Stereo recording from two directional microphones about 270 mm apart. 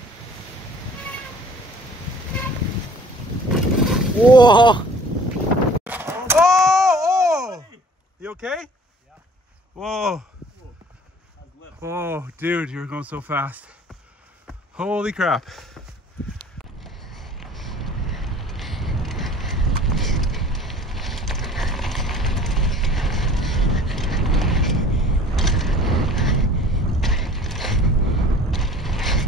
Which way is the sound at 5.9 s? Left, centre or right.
Centre.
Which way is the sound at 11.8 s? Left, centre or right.
Centre.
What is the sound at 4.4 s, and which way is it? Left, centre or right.
Speech, centre.